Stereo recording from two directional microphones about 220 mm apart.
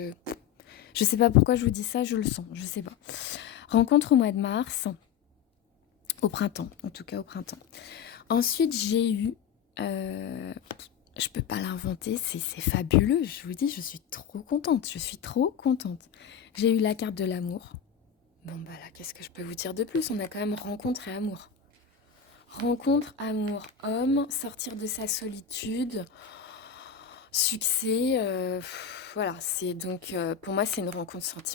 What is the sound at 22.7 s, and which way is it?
Speech, 55° left (ahead or behind).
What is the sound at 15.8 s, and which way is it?
Speech, 55° left (ahead or behind).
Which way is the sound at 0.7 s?
45° left (ahead or behind).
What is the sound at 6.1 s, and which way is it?
Speech, 55° left (ahead or behind).